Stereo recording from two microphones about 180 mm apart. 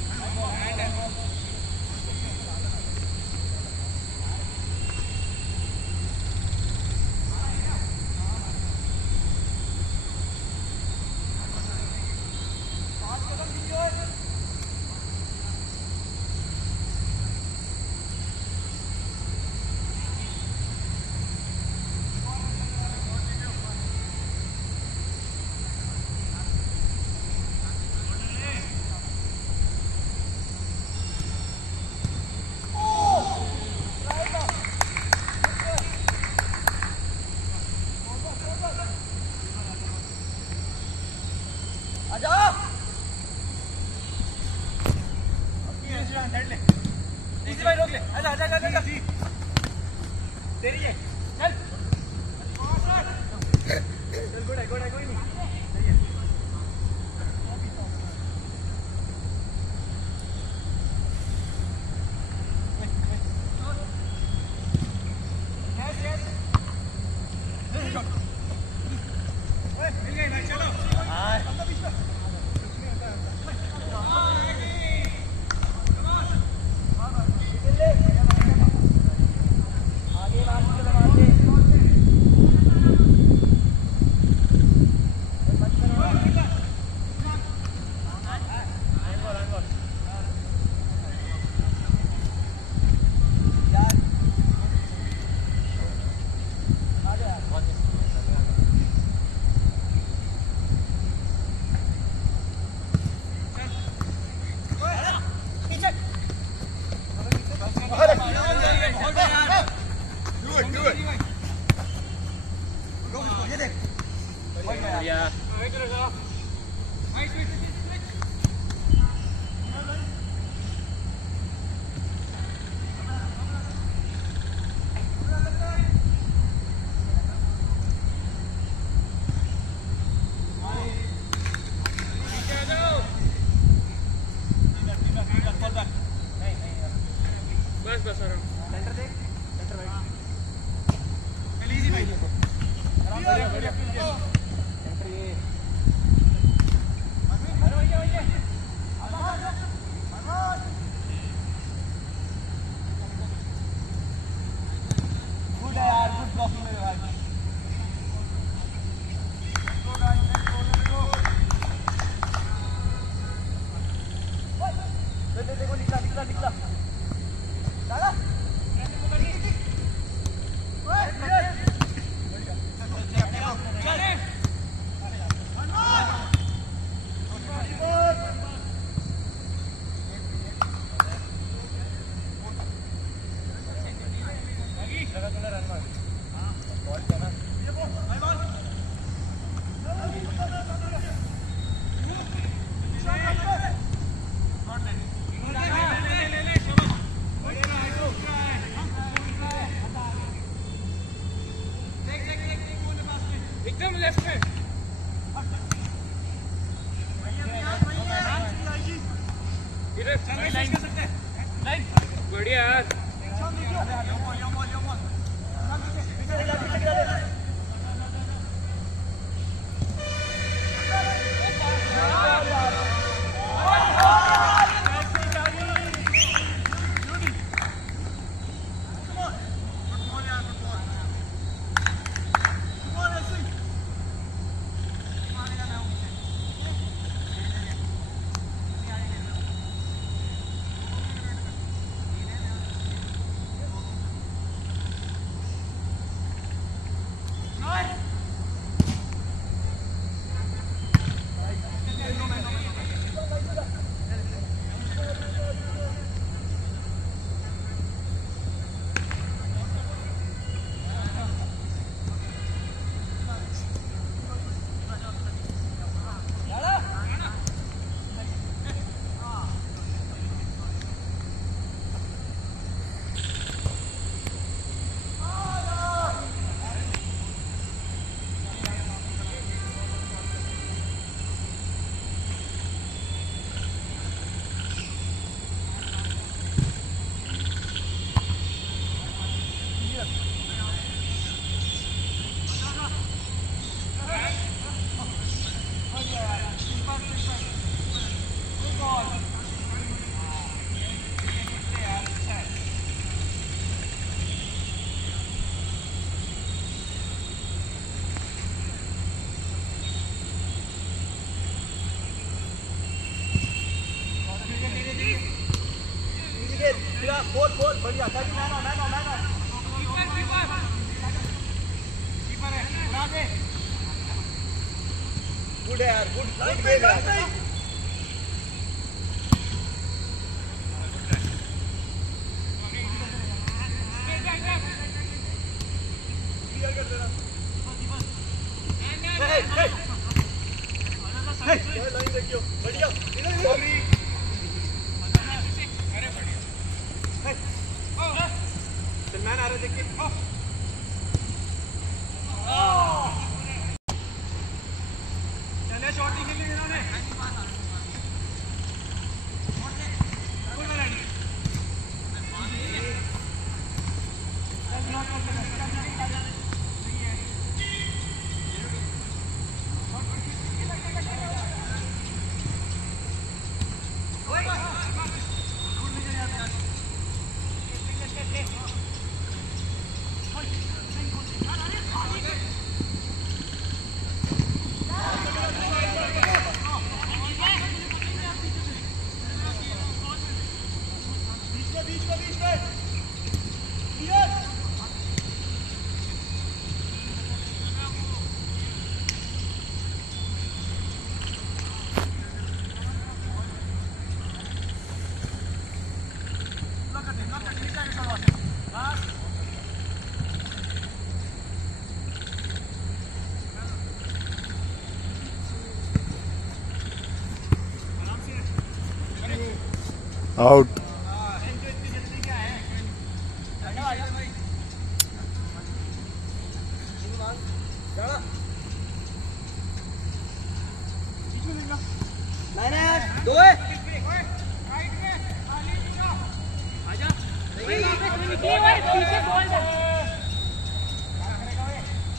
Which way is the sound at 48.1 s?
10° left (ahead or behind).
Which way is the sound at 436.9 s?
60° left (ahead or behind).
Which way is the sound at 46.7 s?
15° right (ahead or behind).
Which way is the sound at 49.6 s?
5° right (ahead or behind).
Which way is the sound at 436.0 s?
65° left (ahead or behind).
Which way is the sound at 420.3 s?
20° left (ahead or behind).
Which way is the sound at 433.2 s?
70° left (ahead or behind).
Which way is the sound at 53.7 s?
60° left (ahead or behind).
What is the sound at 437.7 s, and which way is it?
Hubbub, 60° left (ahead or behind).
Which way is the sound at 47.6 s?
5° right (ahead or behind).